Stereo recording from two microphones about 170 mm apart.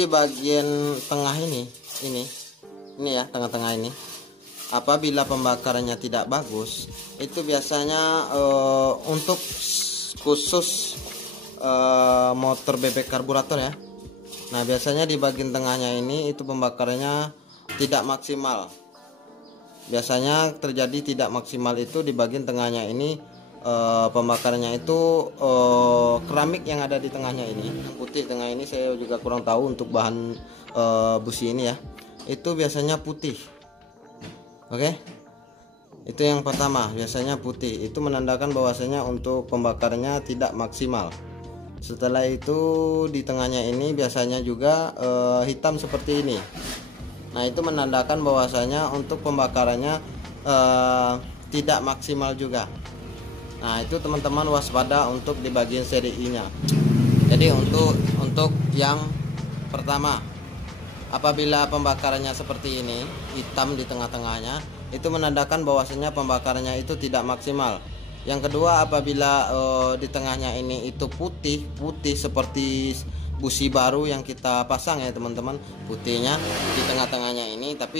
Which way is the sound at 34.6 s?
35° left (ahead or behind).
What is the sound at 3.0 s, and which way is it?
Speech, 30° left (ahead or behind).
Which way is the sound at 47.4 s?
30° left (ahead or behind).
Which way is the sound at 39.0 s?
45° left (ahead or behind).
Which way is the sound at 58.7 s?
30° left (ahead or behind).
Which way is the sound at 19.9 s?
40° left (ahead or behind).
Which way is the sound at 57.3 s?
35° left (ahead or behind).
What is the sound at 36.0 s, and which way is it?
Mantra, 35° left (ahead or behind).